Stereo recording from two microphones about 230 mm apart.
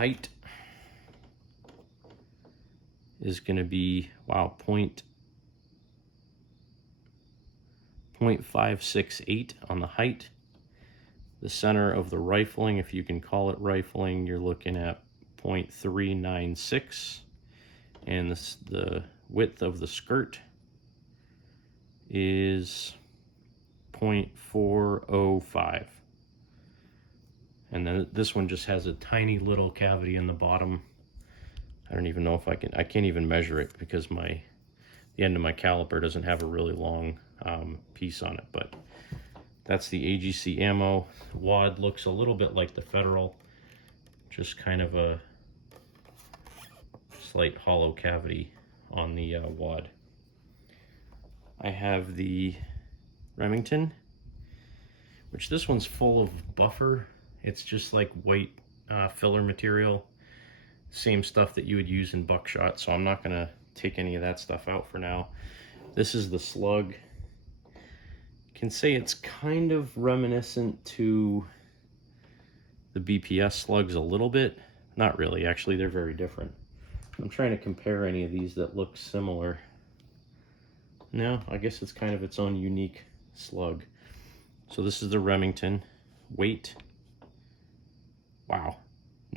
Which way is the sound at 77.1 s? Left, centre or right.
Centre.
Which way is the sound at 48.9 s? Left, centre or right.
Right.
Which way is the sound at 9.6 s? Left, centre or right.
Right.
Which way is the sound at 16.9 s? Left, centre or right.
Centre.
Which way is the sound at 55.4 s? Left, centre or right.
Right.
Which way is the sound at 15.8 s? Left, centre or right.
Right.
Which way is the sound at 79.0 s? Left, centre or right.
Right.